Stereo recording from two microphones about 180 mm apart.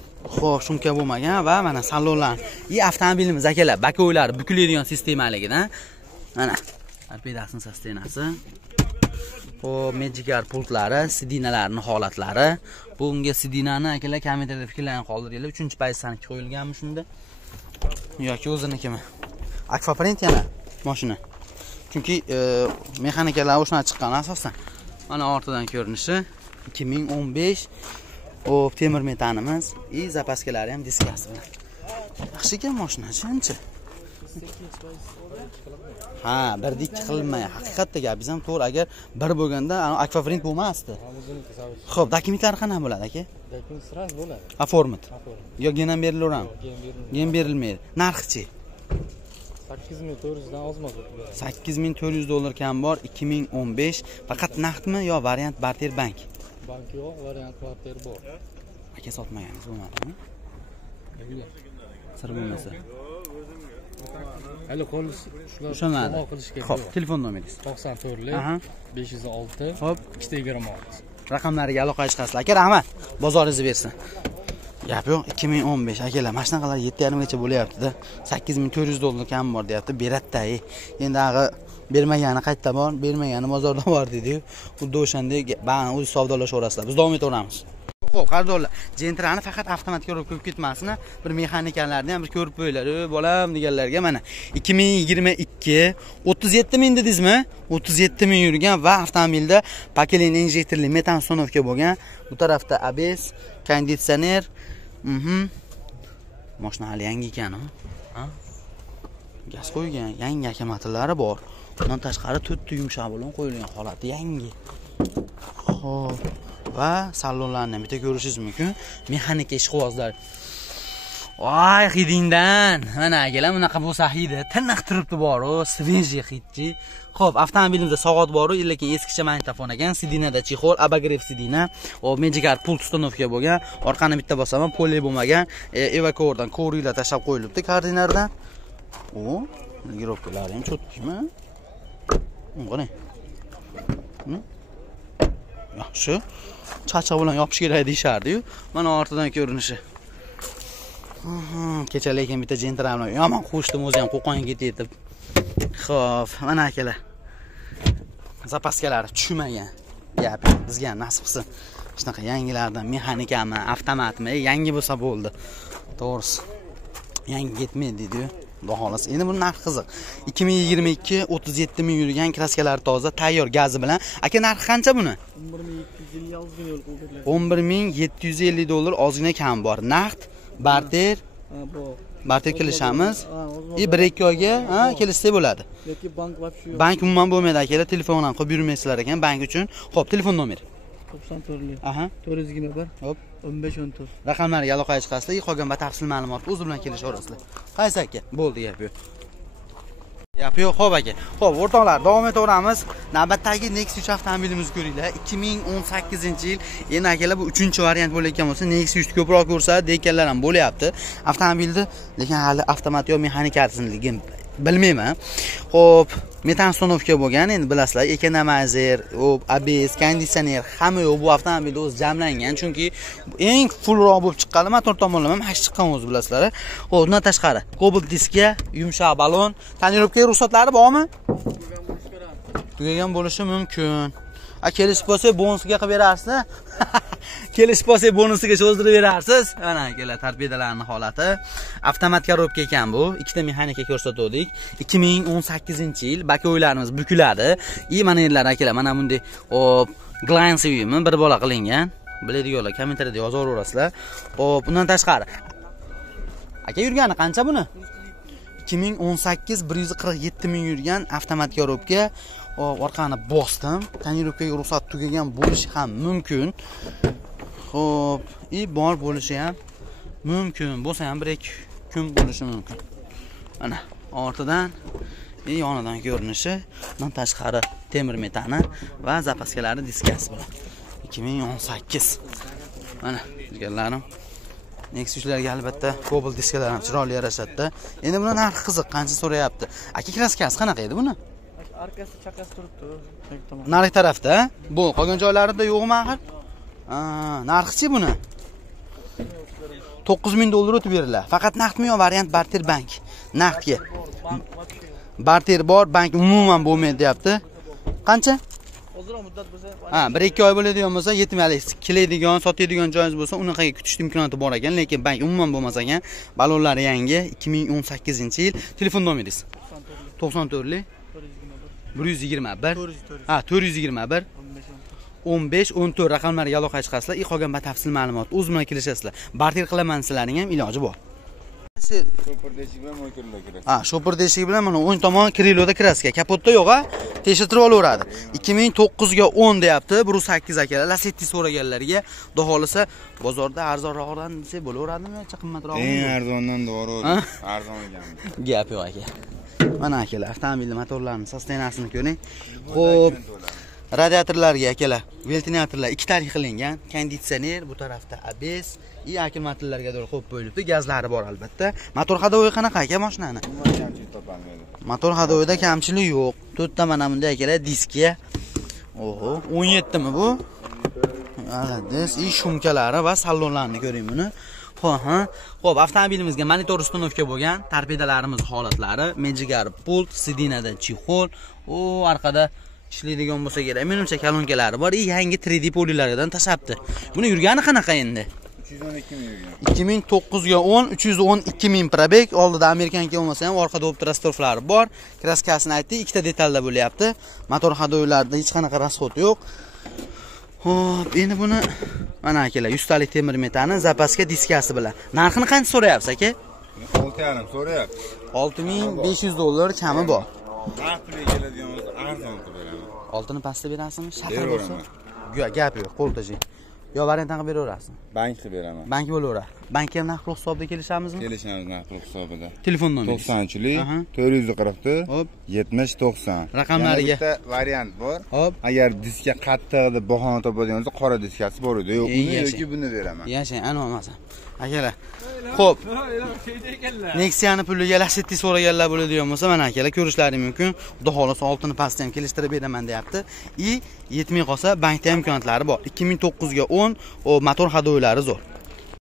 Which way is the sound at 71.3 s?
15° left (ahead or behind).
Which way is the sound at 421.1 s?
70° right (ahead or behind).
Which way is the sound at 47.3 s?
10° left (ahead or behind).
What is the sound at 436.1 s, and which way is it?
Speech, 60° right (ahead or behind).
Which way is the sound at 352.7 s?
65° right (ahead or behind).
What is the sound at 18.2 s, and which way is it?
Speech, centre (ahead or behind).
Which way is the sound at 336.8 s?
Centre (ahead or behind).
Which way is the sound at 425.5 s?
55° right (ahead or behind).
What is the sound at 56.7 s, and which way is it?
Speech, 45° left (ahead or behind).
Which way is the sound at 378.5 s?
30° right (ahead or behind).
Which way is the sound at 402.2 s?
10° right (ahead or behind).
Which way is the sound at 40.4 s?
25° left (ahead or behind).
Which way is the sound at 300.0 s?
Centre (ahead or behind).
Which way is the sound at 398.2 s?
40° right (ahead or behind).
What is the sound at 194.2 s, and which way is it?
Speech, 35° right (ahead or behind).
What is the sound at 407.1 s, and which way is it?
Speech, 60° right (ahead or behind).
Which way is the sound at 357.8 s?
10° left (ahead or behind).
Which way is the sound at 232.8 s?
10° right (ahead or behind).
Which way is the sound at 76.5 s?
20° right (ahead or behind).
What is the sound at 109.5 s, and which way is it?
Speech, centre (ahead or behind).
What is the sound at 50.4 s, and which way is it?
Speech, 20° left (ahead or behind).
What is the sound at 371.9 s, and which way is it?
Speech, 20° right (ahead or behind).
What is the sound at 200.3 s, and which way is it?
Speech, centre (ahead or behind).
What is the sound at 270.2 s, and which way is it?
Speech, 10° left (ahead or behind).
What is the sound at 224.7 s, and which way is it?
Speech, 10° left (ahead or behind).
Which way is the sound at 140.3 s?
25° right (ahead or behind).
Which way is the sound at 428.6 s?
55° right (ahead or behind).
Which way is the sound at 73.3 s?
20° right (ahead or behind).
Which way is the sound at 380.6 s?
35° left (ahead or behind).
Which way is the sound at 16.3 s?
25° right (ahead or behind).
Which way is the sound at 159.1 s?
20° right (ahead or behind).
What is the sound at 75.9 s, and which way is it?
Speech, 10° right (ahead or behind).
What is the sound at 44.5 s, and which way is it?
Speech, 15° left (ahead or behind).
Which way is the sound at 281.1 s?
5° left (ahead or behind).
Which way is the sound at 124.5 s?
5° right (ahead or behind).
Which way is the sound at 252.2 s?
10° left (ahead or behind).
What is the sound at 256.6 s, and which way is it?
Speech, 40° right (ahead or behind).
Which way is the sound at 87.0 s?
Centre (ahead or behind).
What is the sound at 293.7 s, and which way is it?
Speech, centre (ahead or behind).